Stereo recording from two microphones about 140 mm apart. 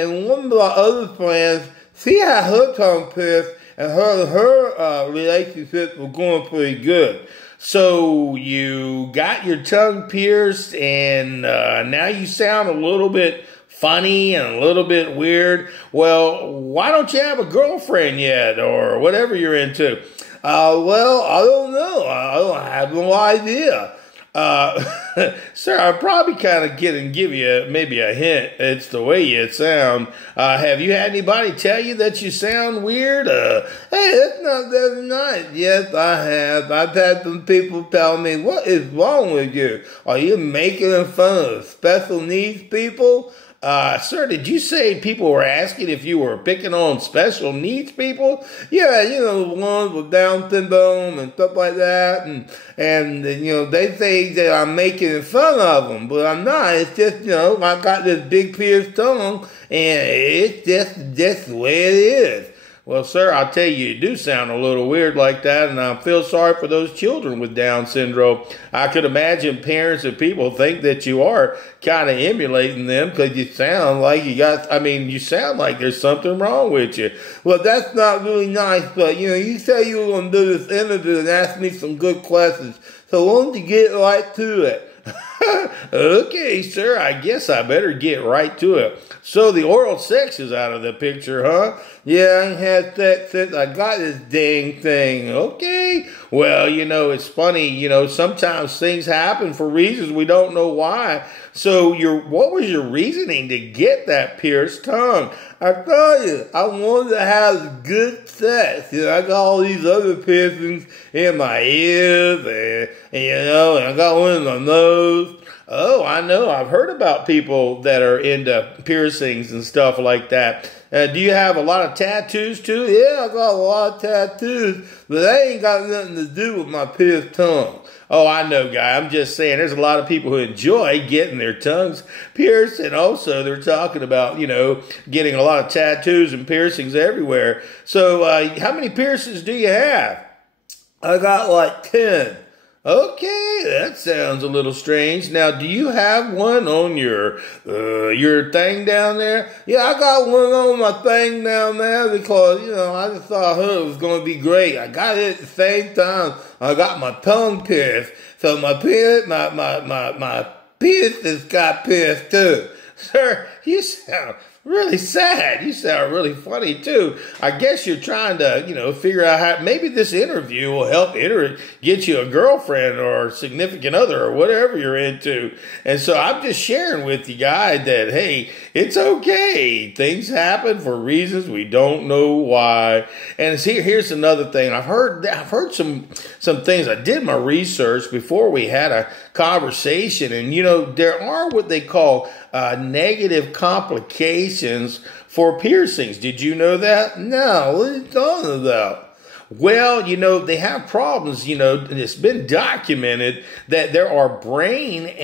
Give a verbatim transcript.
And one of our other friends, she had her tongue pierced, and her her uh, relationships were going pretty good. So you got your tongue pierced, and uh, now you sound a little bit funny and a little bit weird. Well, why don't you have a girlfriend yet, or whatever you're into? Uh, well, I don't know. I don't have no idea. Uh, sir, I'm probably kind of getting give you maybe a hint. It's the way you sound. Uh, have you had anybody tell you that you sound weird? Uh, hey, that's not that nice. Yes, I have. I've had some people tell me, what is wrong with you? Are you making fun of special needs people? Uh, sir, did you say people were asking if you were picking on special needs people? Yeah, you know, the ones with Down syndrome and stuff like that. And, and, you know, they say that I'm making fun of them, but I'm not. It's just, you know, I got this big pierced tongue, and it's just, just the way it is. Well, sir, I'll tell you, you do sound a little weird like that, and I feel sorry for those children with Down syndrome. I could imagine parents and people think that you are kind of emulating them because you sound like you got, I mean, you sound like there's something wrong with you. Well, that's not really nice, but, you know, you say you were going to do this interview and ask me some good questions, so why don't you get right to it? Okay, sir, I guess I better get right to it. So the oral sex is out of the picture, huh? Yeah, I ain't had sex since I got this dang thing. Okay. Well, you know, it's funny, you know, sometimes things happen for reasons we don't know why. So your what was your reasoning to get that pierced tongue? I tell you, I wanted to have good sex. You know, I got all these other piercings in my ears, and, and you know, and I got one in my nose. Oh, I know. I've heard about people that are into piercings and stuff like that. Uh, do you have a lot of tattoos too? Yeah, I got a lot of tattoos, but they ain't got nothing to do with my pierced tongue. Oh, I know, guy. I'm just saying there's a lot of people who enjoy getting their tongues pierced, and also they're talking about, you know, getting a lot of tattoos and piercings everywhere. So uh, how many piercings do you have? I got like ten. Okay, that sounds a little strange. Now, do you have one on your uh, your thing down there? Yeah, I got one on my thing down there because, you know, I just thought it was going to be great. I got it at the same time I got my tongue pierced. So my pierce, my, my, my, my piercings got pierced too. Sir, you sound really sad. You sound really funny, too. I guess you're trying to, you know, figure out how, maybe this interview will help inter get you a girlfriend or significant other or whatever you're into. And so I'm just sharing with you guys that, hey, it's okay. Things happen for reasons we don't know why. And see, here's another thing. I've heard, I've heard some, some things. I did my research before we had a conversation, and, you know, there are what they call uh, negative complications for piercings. Did you know that? No, what are you talking about? Well, you know, they have problems, you know, and it's been documented that there are brain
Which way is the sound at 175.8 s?
20° left (ahead or behind).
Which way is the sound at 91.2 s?
20° left (ahead or behind).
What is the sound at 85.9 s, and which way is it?
A man's voice, 15° left (ahead or behind).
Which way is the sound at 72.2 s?
20° left (ahead or behind).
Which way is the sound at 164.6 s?
15° left (ahead or behind).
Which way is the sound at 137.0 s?
20° left (ahead or behind).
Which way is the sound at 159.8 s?
20° left (ahead or behind).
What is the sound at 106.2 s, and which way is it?
A man's voice, 20° left (ahead or behind).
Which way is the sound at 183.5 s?
20° left (ahead or behind).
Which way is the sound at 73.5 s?
20° left (ahead or behind).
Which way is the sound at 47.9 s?
20° left (ahead or behind).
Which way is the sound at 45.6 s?
20° left (ahead or behind).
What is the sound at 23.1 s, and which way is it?
Speech, 15° left (ahead or behind).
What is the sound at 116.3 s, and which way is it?
Speech, 15° left (ahead or behind).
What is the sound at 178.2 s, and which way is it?
Speech, 60° right (ahead or behind).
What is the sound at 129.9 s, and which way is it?
A man's voice, 20° left (ahead or behind).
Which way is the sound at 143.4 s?
20° left (ahead or behind).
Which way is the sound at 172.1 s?
20° left (ahead or behind).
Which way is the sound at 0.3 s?
15° left (ahead or behind).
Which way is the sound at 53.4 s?
25° left (ahead or behind).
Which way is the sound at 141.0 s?
20° left (ahead or behind).